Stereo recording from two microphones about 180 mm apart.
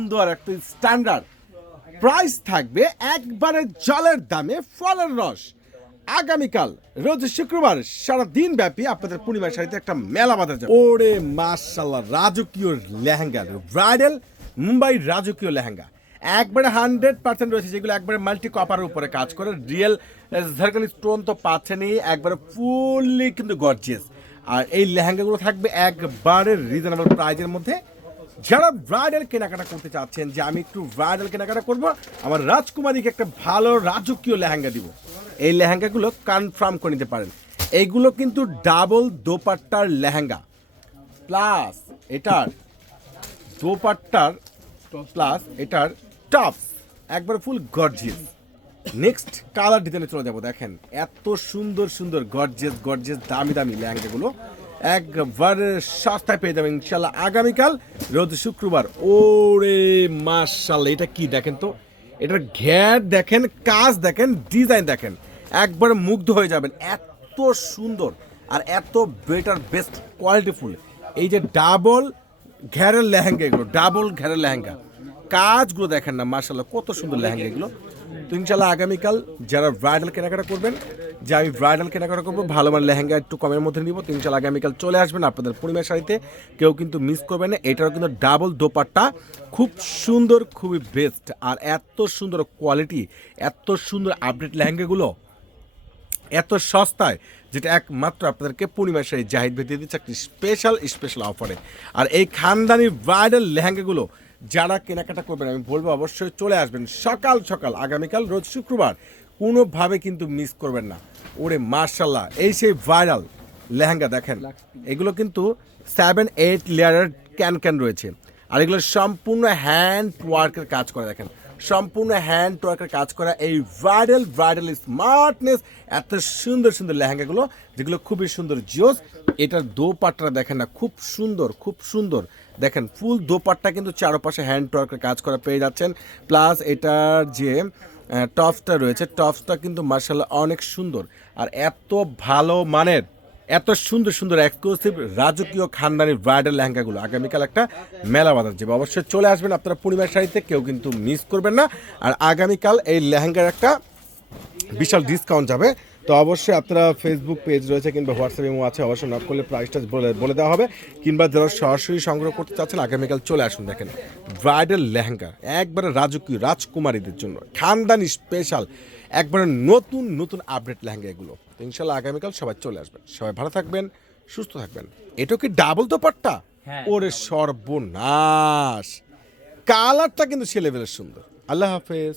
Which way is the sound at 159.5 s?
15° right (ahead or behind).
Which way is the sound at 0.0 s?
10° right (ahead or behind).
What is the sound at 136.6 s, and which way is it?
A man's voice, 15° right (ahead or behind).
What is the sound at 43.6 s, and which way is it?
Speech, 10° right (ahead or behind).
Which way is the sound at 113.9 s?
15° right (ahead or behind).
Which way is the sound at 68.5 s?
20° right (ahead or behind).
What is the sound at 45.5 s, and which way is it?
A man's voice, 10° right (ahead or behind).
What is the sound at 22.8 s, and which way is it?
Speech, 15° right (ahead or behind).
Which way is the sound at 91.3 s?
10° right (ahead or behind).